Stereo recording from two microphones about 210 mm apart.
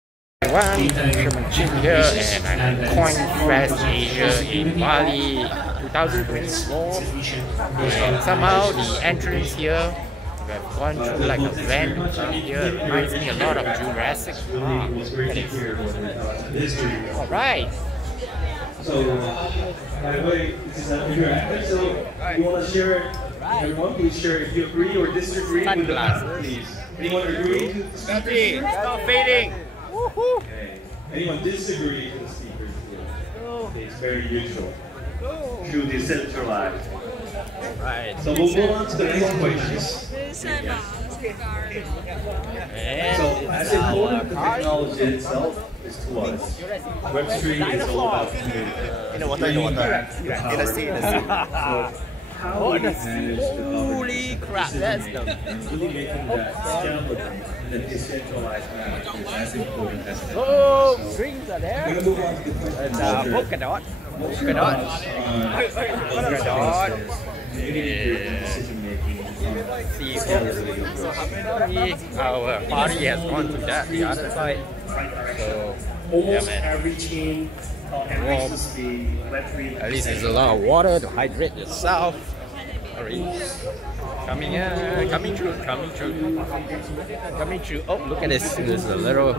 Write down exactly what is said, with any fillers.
One, Sherman Chin here, and I'm at CoinFest Asia in Bali twenty twenty-four. And somehow the entrance here, we have gone through like a van to come here. It reminds me a lot of Jurassic Park. Alright. So, by the way, this is interactive, so you want to share, everyone, please share if you agree or disagree with the map, please. Anyone agree? Stop fading! Stop fading! Okay. Anyone disagree with the speakers? No. It's very neutral. No. True decentralized. Right. So we'll move on to the next questions. And so as important the technology itself is to us, Web three is all about community. In the water, in the water. In the sea, in the sea. How do we manage to holy crap, that's the and really making that scalable and decentralized management as important as that. Oh, so strings are there. We're going to move on to the question. Uh, polka dot. Polka dot. Polka dot. Decision making. See, our party has gone to that, the other side. So, almost yeah, every team. Well, at least there's a lot of water to hydrate yourself. Sorry. Coming in, coming through, coming through, coming through. Oh, look at this. There's a little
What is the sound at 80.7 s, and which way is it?
Speech, 30° right (ahead or behind).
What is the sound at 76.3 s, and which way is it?
Speech, 5° right (ahead or behind).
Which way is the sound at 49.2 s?
Centre (ahead or behind).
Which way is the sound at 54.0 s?
Centre (ahead or behind).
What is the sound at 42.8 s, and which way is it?
A man's voice, centre (ahead or behind).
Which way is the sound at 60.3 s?
5° right (ahead or behind).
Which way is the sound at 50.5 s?
15° right (ahead or behind).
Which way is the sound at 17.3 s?
Centre (ahead or behind).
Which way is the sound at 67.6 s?
Centre (ahead or behind).